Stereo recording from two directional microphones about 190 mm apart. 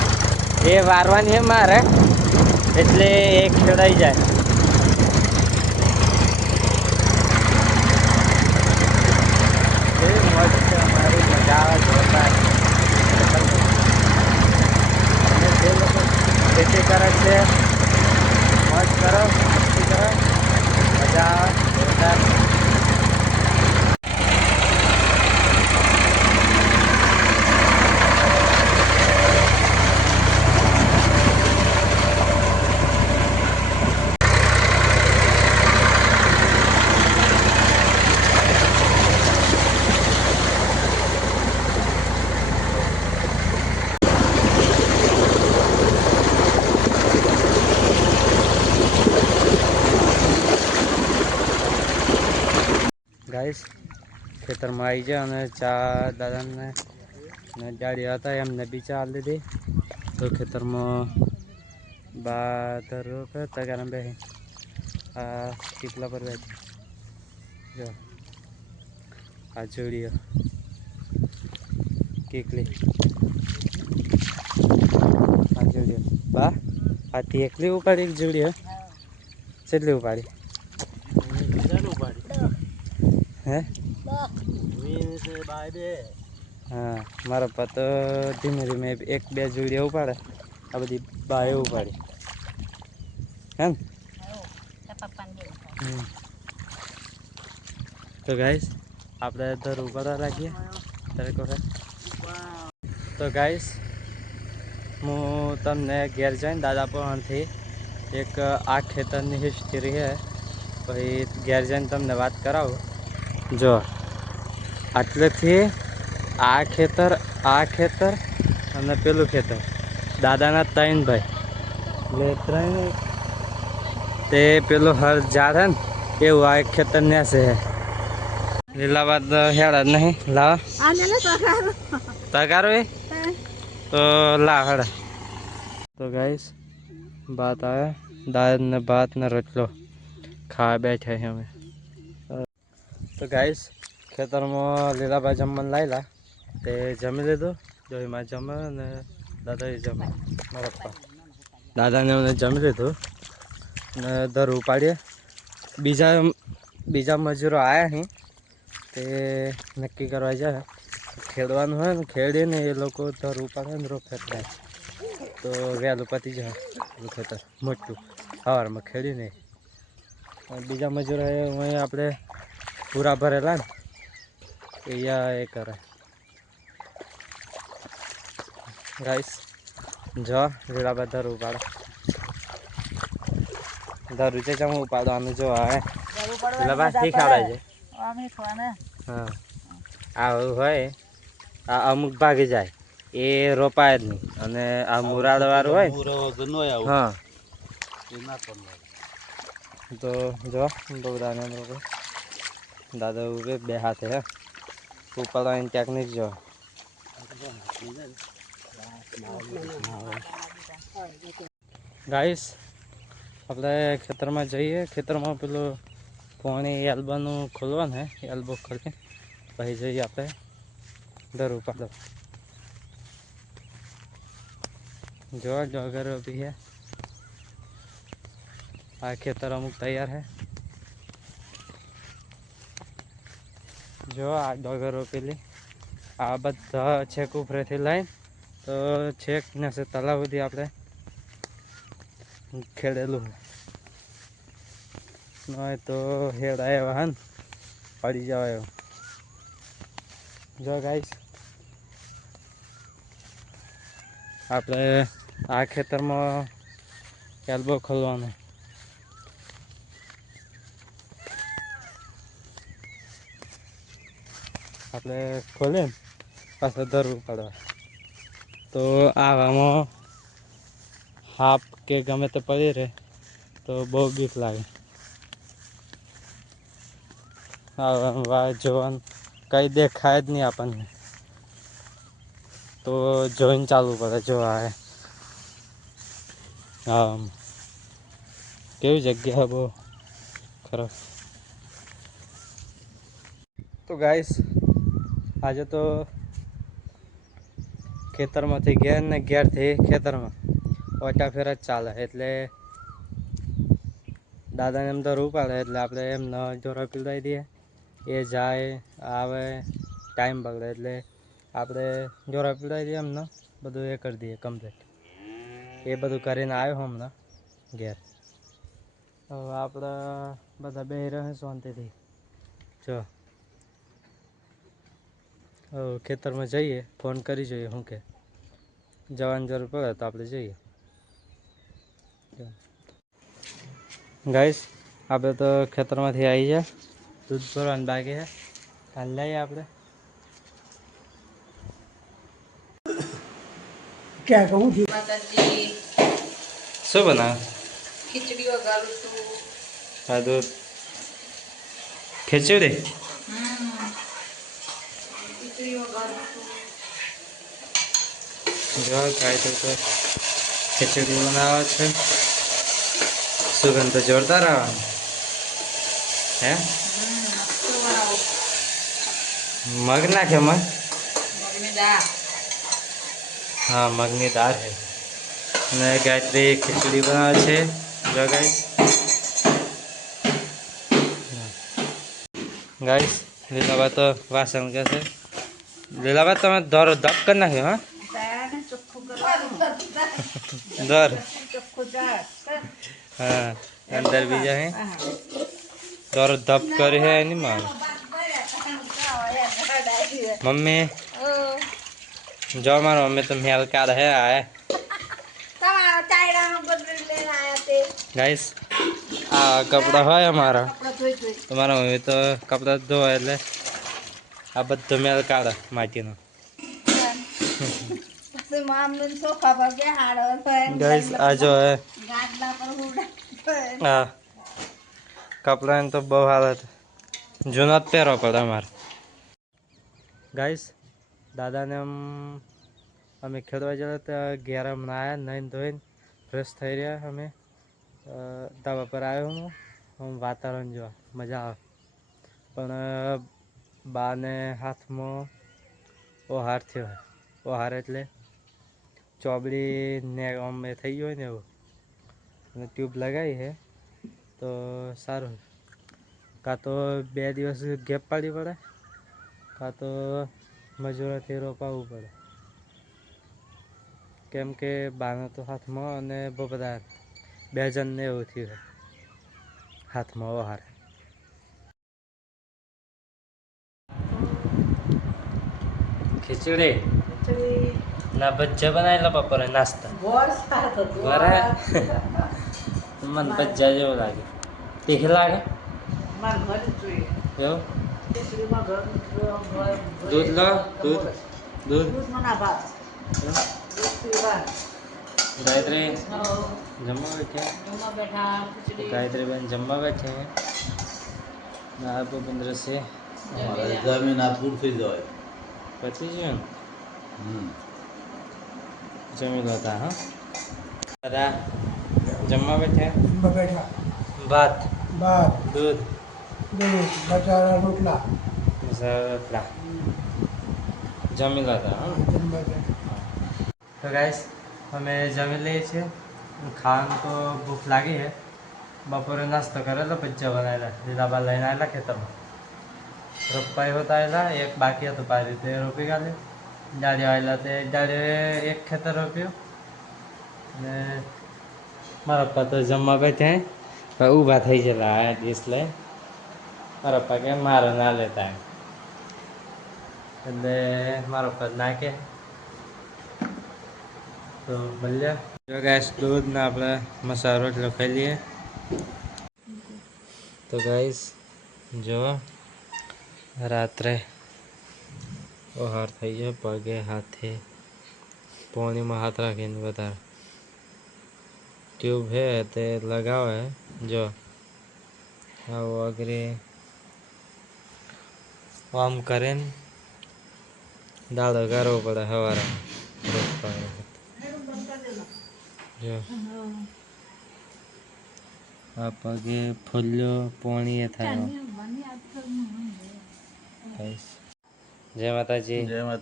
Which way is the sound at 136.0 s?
15° left (ahead or behind).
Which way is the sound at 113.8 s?
5° right (ahead or behind).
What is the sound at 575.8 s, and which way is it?
Speech, 5° right (ahead or behind).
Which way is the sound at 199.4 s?
15° left (ahead or behind).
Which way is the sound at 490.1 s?
10° left (ahead or behind).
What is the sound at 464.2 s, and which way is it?
Speech, 10° left (ahead or behind).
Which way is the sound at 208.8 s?
40° left (ahead or behind).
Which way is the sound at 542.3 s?
30° left (ahead or behind).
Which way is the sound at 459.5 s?
20° left (ahead or behind).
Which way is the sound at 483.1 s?
20° left (ahead or behind).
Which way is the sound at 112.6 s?
20° left (ahead or behind).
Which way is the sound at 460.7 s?
15° left (ahead or behind).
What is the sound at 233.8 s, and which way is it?
Speech, 5° right (ahead or behind).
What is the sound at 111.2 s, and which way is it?
Speech, 20° left (ahead or behind).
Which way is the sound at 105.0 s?
5° right (ahead or behind).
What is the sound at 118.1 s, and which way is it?
Vehicle, 50° left (ahead or behind).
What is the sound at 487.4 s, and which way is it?
A man's voice, 20° left (ahead or behind).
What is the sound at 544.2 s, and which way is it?
Speech, 35° left (ahead or behind).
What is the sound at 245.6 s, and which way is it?
Speech, 10° left (ahead or behind).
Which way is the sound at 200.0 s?
5° right (ahead or behind).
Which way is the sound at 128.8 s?
5° right (ahead or behind).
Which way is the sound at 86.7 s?
15° left (ahead or behind).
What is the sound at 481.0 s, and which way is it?
A man's voice, 20° left (ahead or behind).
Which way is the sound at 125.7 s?
30° right (ahead or behind).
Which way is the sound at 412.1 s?
30° right (ahead or behind).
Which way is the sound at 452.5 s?
15° left (ahead or behind).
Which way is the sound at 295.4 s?
15° left (ahead or behind).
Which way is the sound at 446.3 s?
10° left (ahead or behind).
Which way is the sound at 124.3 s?
5° left (ahead or behind).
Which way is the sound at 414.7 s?
5° right (ahead or behind).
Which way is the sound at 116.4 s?
5° left (ahead or behind).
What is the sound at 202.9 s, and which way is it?
Speech, 10° right (ahead or behind).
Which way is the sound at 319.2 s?
15° left (ahead or behind).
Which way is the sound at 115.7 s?
60° left (ahead or behind).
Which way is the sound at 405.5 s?
25° left (ahead or behind).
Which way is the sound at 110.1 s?
25° left (ahead or behind).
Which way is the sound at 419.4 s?
55° left (ahead or behind).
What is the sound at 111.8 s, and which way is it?
Speech, 20° left (ahead or behind).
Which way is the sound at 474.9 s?
25° left (ahead or behind).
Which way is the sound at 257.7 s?
25° left (ahead or behind).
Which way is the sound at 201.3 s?
Centre (ahead or behind).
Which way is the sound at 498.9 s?
15° left (ahead or behind).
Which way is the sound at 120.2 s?
10° left (ahead or behind).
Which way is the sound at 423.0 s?
55° left (ahead or behind).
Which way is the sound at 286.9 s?
30° left (ahead or behind).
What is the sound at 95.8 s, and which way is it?
Speech, 15° right (ahead or behind).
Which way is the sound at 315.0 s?
35° left (ahead or behind).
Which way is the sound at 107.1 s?
40° left (ahead or behind).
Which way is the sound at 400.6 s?
Centre (ahead or behind).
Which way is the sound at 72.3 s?
10° left (ahead or behind).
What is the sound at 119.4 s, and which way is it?
Vehicle, 40° left (ahead or behind).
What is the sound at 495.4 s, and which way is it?
A man's voice, 20° left (ahead or behind).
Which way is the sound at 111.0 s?
Centre (ahead or behind).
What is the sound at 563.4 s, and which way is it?
Speech, 10° left (ahead or behind).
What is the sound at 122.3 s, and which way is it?
Vehicle, 5° right (ahead or behind).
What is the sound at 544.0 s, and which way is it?
A man's voice, 60° left (ahead or behind).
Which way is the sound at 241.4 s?
15° right (ahead or behind).